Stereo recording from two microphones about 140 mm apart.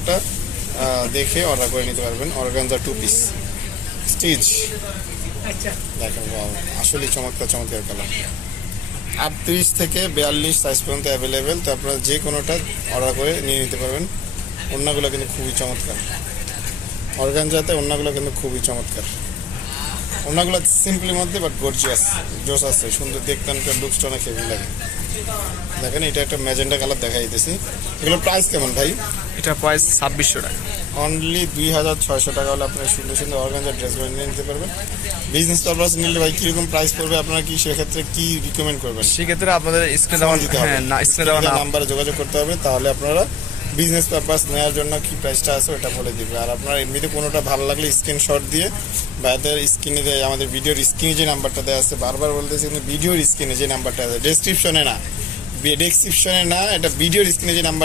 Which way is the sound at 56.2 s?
65° right (ahead or behind).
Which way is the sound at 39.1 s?
15° right (ahead or behind).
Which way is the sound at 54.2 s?
60° right (ahead or behind).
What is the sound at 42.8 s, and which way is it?
Speech, 45° right (ahead or behind).